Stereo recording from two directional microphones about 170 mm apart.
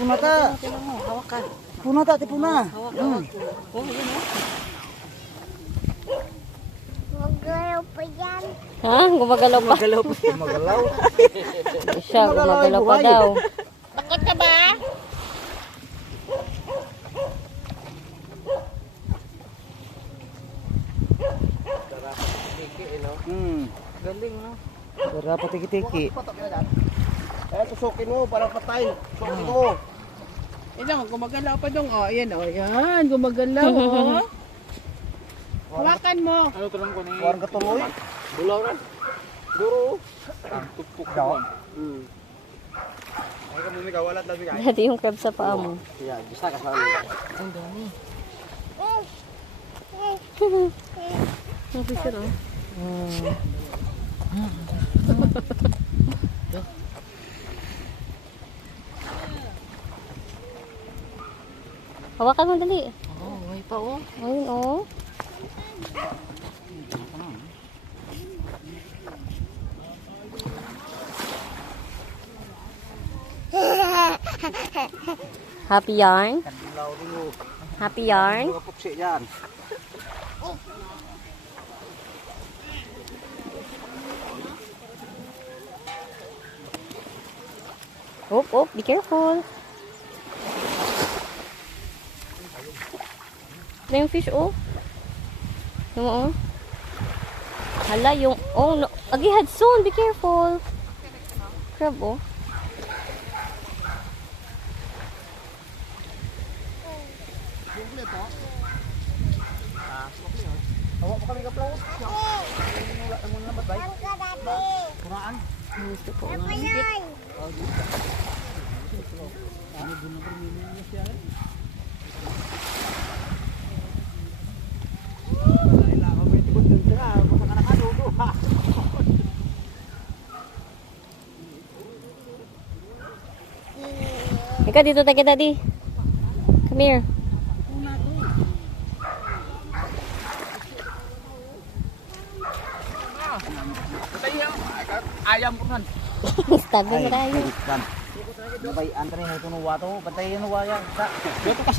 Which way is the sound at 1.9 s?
10° right (ahead or behind).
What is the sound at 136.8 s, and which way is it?
Speech, 20° left (ahead or behind).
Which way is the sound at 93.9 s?
5° left (ahead or behind).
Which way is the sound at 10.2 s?
15° right (ahead or behind).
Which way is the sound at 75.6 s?
20° left (ahead or behind).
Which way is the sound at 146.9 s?
30° left (ahead or behind).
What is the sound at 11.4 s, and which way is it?
Speech, 30° right (ahead or behind).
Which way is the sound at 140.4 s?
20° left (ahead or behind).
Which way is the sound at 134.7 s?
15° left (ahead or behind).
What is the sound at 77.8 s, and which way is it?
Speech, 15° left (ahead or behind).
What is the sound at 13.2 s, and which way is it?
Speech, 20° left (ahead or behind).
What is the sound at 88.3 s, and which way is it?
Speech, 15° left (ahead or behind).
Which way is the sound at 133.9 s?
40° left (ahead or behind).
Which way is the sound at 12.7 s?
40° left (ahead or behind).